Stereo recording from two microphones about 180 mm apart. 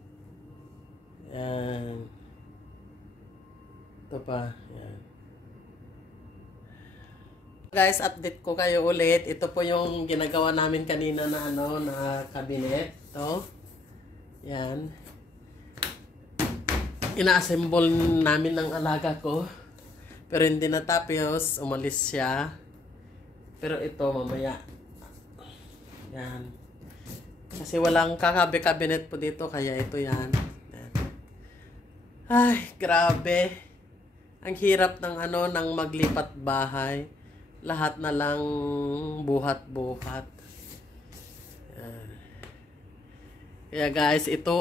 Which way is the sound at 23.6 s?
Centre (ahead or behind).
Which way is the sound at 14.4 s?
25° left (ahead or behind).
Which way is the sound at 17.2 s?
Centre (ahead or behind).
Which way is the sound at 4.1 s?
30° left (ahead or behind).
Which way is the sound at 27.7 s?
Centre (ahead or behind).